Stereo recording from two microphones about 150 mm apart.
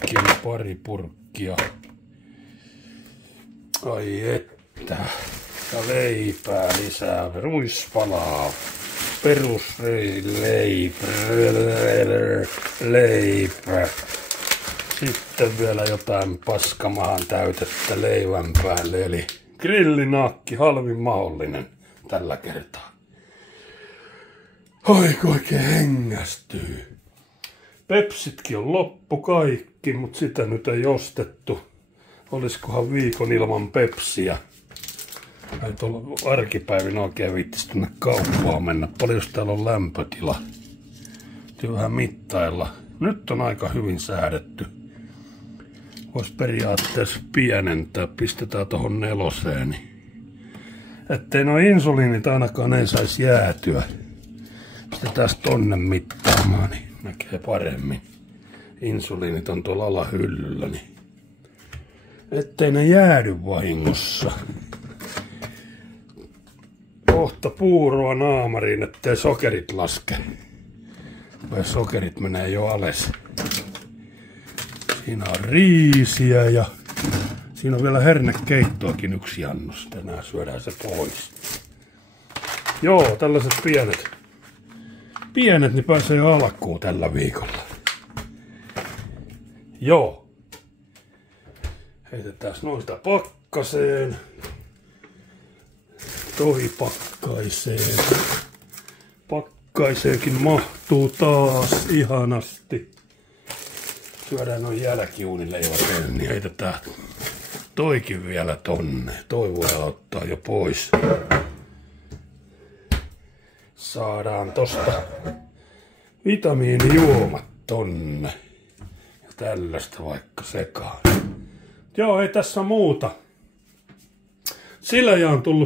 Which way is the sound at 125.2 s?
Centre (ahead or behind).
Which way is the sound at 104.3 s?
20° left (ahead or behind).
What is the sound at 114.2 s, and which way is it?
Speech, 25° left (ahead or behind).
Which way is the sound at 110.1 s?
5° left (ahead or behind).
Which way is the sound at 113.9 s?
15° left (ahead or behind).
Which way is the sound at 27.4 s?
Centre (ahead or behind).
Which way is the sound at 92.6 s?
35° left (ahead or behind).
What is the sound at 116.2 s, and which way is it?
Speech, 15° left (ahead or behind).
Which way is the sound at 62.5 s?
30° left (ahead or behind).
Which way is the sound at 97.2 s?
30° left (ahead or behind).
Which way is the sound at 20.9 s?
10° left (ahead or behind).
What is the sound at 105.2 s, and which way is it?
Speech, 30° left (ahead or behind).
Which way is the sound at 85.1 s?
35° left (ahead or behind).